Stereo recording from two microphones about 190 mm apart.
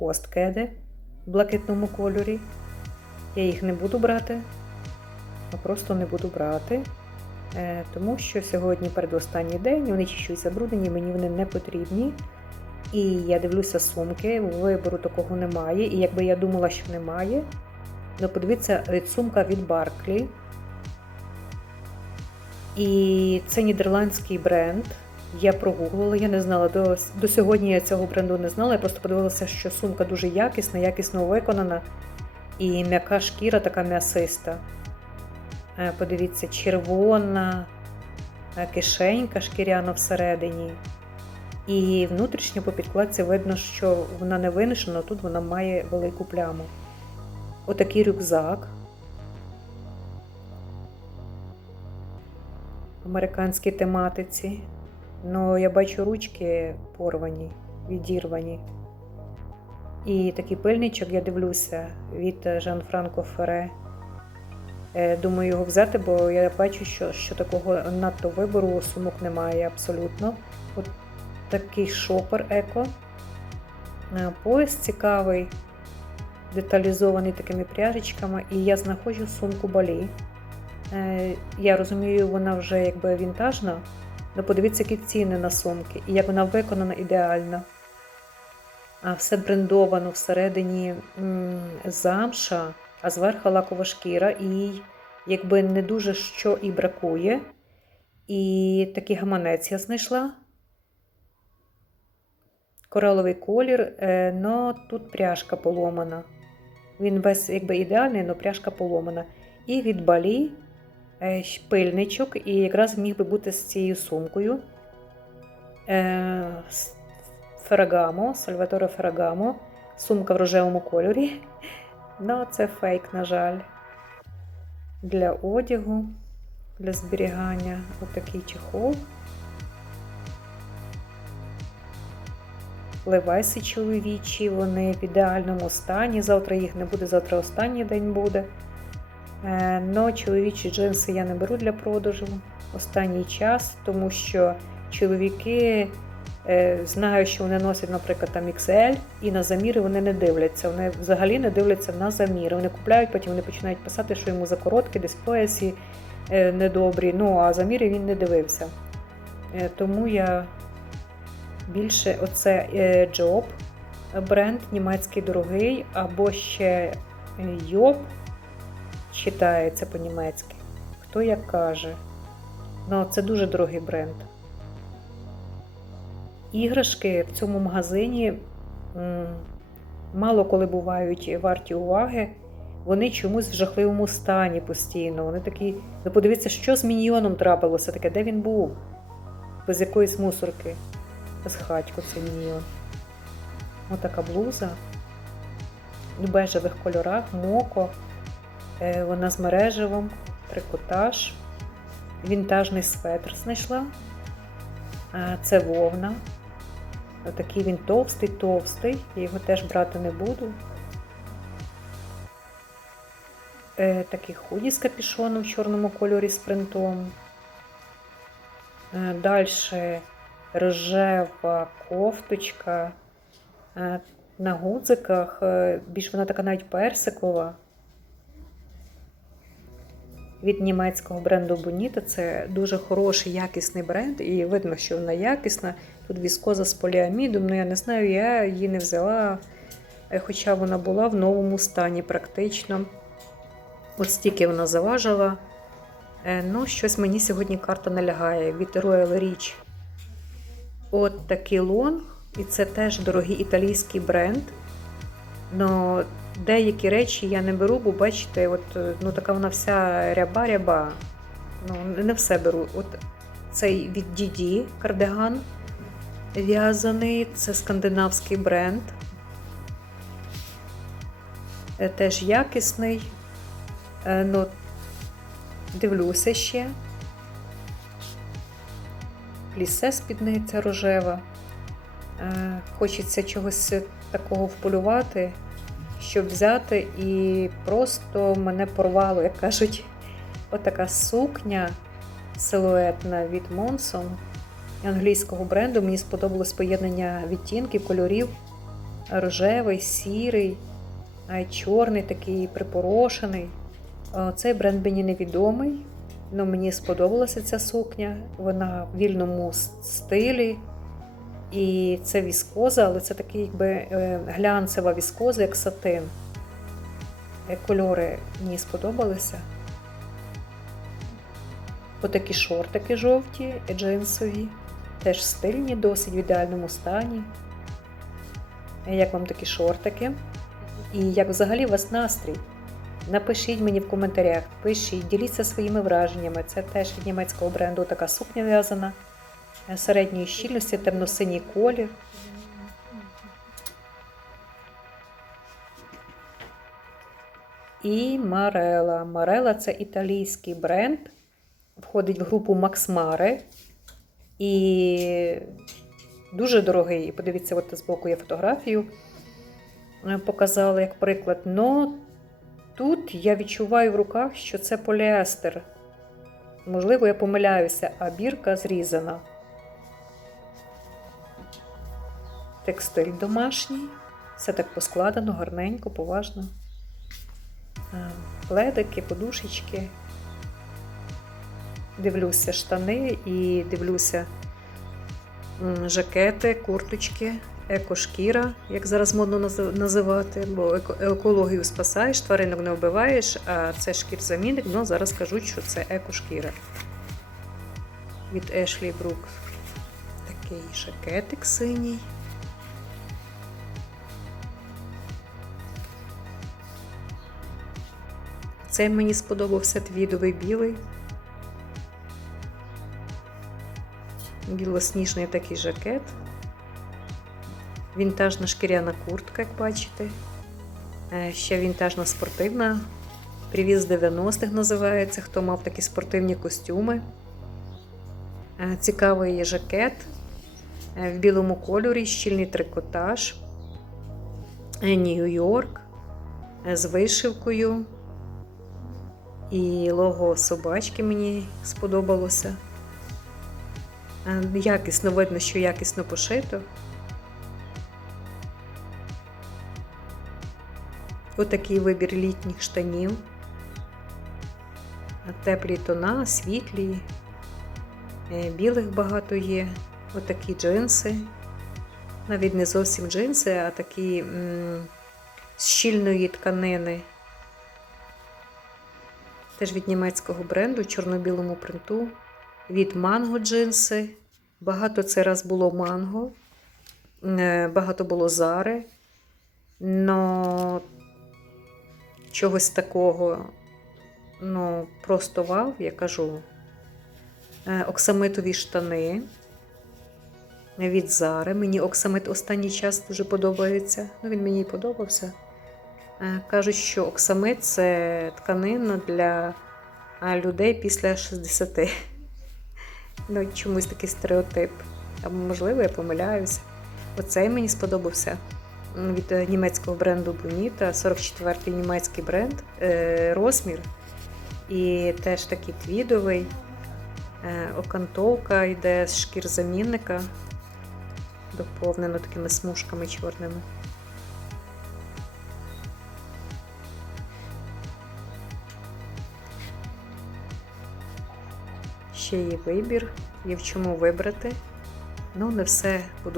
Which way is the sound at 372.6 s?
5° right (ahead or behind).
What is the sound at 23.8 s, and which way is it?
A woman's voice, 5° right (ahead or behind).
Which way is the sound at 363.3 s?
5° right (ahead or behind).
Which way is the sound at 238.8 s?
Centre (ahead or behind).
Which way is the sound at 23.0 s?
40° left (ahead or behind).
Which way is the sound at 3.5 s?
Centre (ahead or behind).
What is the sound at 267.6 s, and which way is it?
Speech, centre (ahead or behind).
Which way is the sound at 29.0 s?
5° right (ahead or behind).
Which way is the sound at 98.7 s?
10° right (ahead or behind).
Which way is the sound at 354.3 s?
5° right (ahead or behind).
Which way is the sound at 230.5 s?
5° right (ahead or behind).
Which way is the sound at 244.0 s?
10° left (ahead or behind).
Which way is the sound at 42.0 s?
5° right (ahead or behind).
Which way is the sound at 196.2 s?
5° right (ahead or behind).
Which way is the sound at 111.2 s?
10° right (ahead or behind).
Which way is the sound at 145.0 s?
5° right (ahead or behind).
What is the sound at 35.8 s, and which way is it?
A woman's voice, centre (ahead or behind).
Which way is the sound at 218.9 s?
5° right (ahead or behind).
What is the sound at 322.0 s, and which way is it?
Speech, centre (ahead or behind).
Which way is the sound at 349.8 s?
5° right (ahead or behind).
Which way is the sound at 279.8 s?
Centre (ahead or behind).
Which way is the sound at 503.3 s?
5° right (ahead or behind).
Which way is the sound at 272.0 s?
5° left (ahead or behind).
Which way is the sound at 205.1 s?
5° right (ahead or behind).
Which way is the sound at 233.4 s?
10° right (ahead or behind).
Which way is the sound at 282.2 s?
Centre (ahead or behind).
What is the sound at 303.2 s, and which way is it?
Speech, 5° right (ahead or behind).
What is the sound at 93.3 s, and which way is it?
A woman's voice, 5° right (ahead or behind).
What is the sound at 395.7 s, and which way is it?
Speech, centre (ahead or behind).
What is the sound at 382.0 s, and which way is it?
Speech, centre (ahead or behind).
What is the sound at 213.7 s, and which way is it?
Speech, 5° right (ahead or behind).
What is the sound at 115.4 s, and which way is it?
Music, 5° right (ahead or behind).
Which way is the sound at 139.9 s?
Centre (ahead or behind).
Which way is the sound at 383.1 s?
45° left (ahead or behind).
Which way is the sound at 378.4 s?
5° right (ahead or behind).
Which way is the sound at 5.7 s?
Centre (ahead or behind).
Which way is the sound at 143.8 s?
5° left (ahead or behind).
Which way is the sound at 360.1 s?
Centre (ahead or behind).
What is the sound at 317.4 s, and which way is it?
Speech, centre (ahead or behind).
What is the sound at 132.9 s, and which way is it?
Speech, centre (ahead or behind).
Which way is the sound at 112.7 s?
10° right (ahead or behind).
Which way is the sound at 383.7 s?
5° left (ahead or behind).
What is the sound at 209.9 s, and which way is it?
Music, centre (ahead or behind).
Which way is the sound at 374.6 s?
5° left (ahead or behind).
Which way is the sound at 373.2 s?
5° right (ahead or behind).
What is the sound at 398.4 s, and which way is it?
Speech, centre (ahead or behind).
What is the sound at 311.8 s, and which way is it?
Speech, centre (ahead or behind).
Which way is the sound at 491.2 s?
5° right (ahead or behind).